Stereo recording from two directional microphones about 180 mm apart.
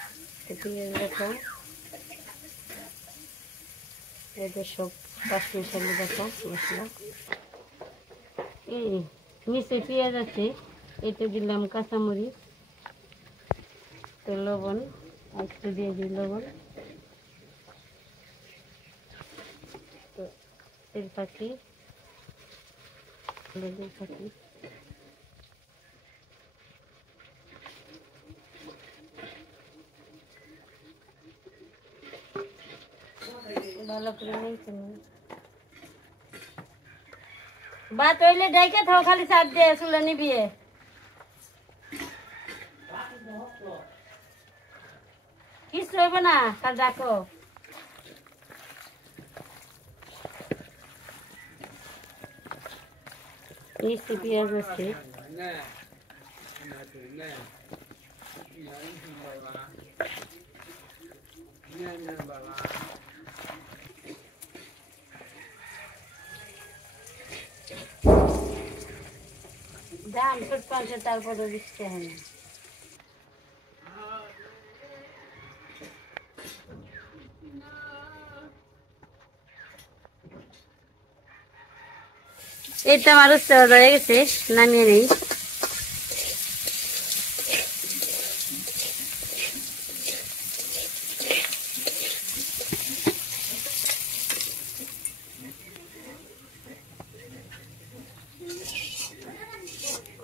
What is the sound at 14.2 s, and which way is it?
Speech, 25° left (ahead or behind).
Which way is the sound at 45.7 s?
15° left (ahead or behind).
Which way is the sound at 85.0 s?
40° left (ahead or behind).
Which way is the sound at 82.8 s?
15° left (ahead or behind).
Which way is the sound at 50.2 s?
15° left (ahead or behind).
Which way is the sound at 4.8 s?
35° left (ahead or behind).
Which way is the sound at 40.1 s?
15° left (ahead or behind).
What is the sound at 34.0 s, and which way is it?
A woman's voice, 15° left (ahead or behind).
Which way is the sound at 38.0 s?
15° left (ahead or behind).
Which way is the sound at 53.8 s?
40° left (ahead or behind).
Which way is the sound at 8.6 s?
20° left (ahead or behind).